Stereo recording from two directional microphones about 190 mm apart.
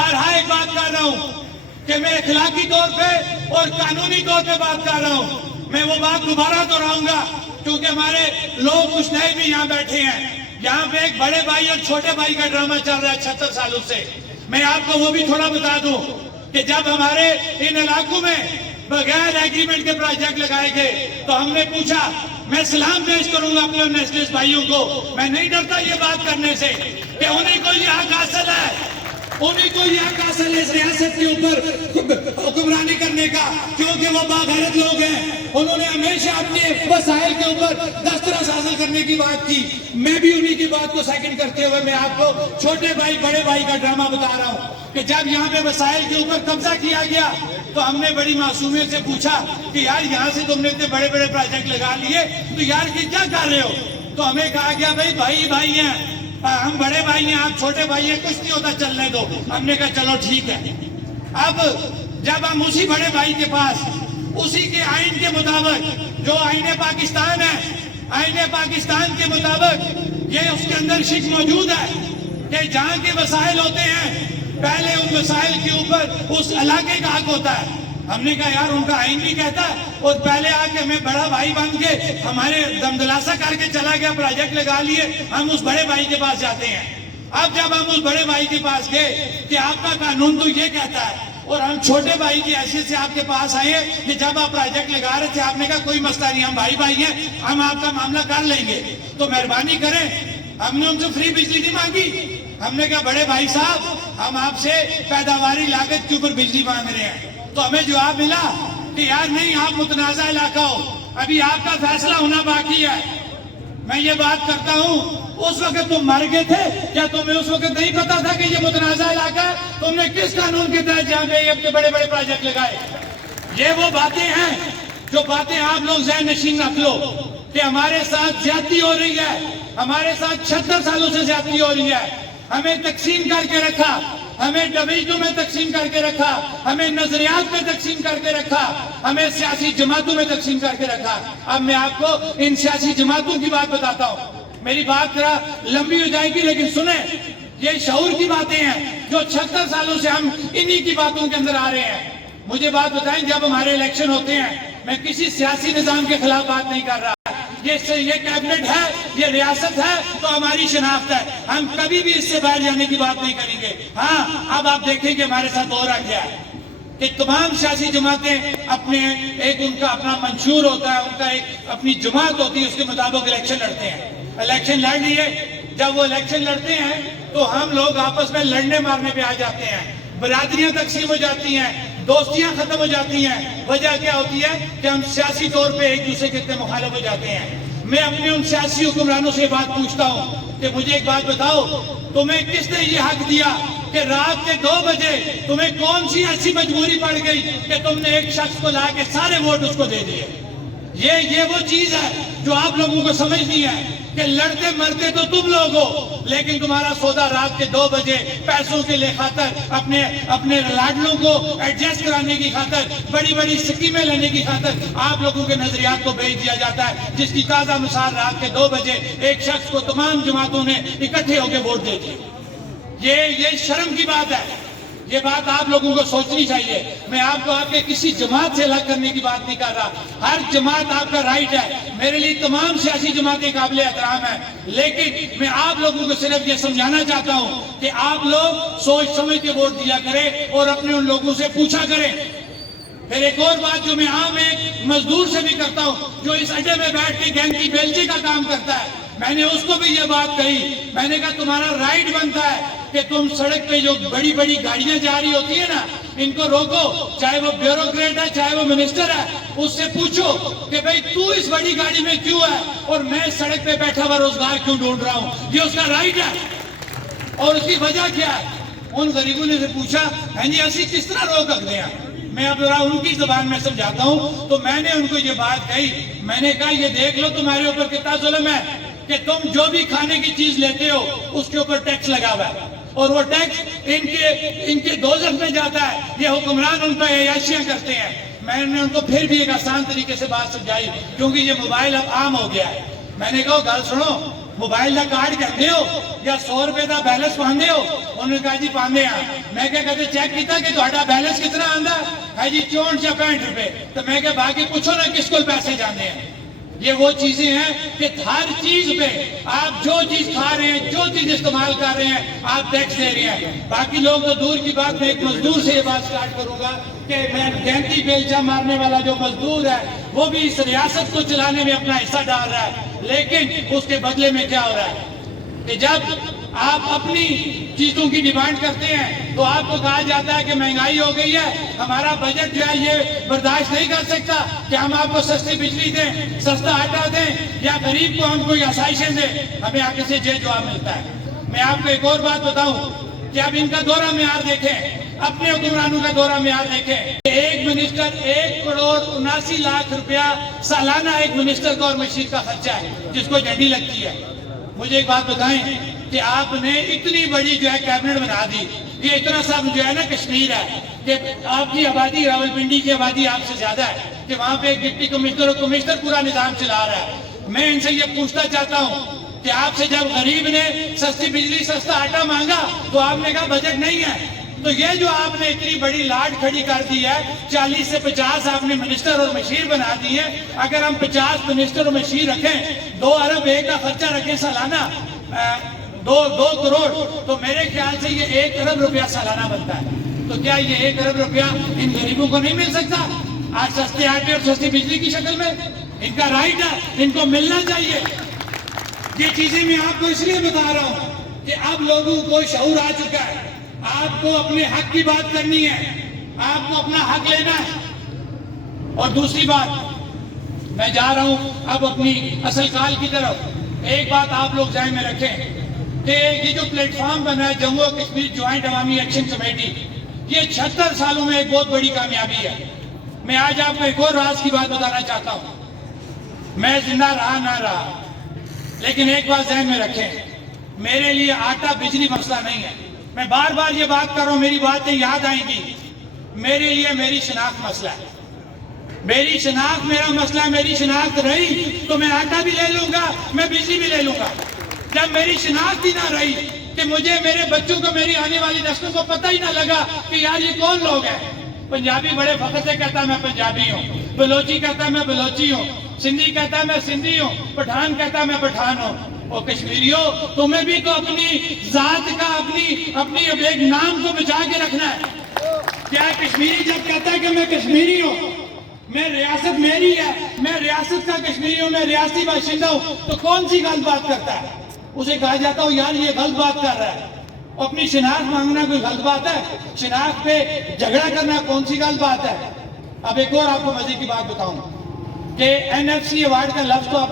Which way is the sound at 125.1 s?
30° right (ahead or behind).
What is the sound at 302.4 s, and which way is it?
A man's voice, 30° right (ahead or behind).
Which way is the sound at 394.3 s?
30° right (ahead or behind).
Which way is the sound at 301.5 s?
25° right (ahead or behind).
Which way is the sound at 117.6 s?
30° right (ahead or behind).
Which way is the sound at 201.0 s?
35° right (ahead or behind).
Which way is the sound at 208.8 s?
35° right (ahead or behind).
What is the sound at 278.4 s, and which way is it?
A man's voice, 30° right (ahead or behind).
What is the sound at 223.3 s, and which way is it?
A man's voice, 35° right (ahead or behind).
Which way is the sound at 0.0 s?
35° right (ahead or behind).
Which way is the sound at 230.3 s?
30° right (ahead or behind).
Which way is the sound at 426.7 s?
30° right (ahead or behind).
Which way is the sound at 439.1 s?
35° right (ahead or behind).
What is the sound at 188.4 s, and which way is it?
A man's voice, 35° right (ahead or behind).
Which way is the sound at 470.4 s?
30° right (ahead or behind).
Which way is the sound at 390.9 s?
30° right (ahead or behind).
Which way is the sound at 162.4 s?
35° right (ahead or behind).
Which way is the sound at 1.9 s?
40° right (ahead or behind).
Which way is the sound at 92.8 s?
40° right (ahead or behind).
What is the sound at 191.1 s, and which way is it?
A man's voice, 35° right (ahead or behind).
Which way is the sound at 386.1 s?
35° right (ahead or behind).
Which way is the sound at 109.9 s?
45° right (ahead or behind).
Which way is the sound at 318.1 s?
30° right (ahead or behind).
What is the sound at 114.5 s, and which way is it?
A man's voice, 45° right (ahead or behind).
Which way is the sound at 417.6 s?
30° right (ahead or behind).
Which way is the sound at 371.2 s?
30° right (ahead or behind).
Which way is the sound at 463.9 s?
30° right (ahead or behind).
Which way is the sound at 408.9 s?
30° right (ahead or behind).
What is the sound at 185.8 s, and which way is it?
Speech, 35° right (ahead or behind).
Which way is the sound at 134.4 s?
30° right (ahead or behind).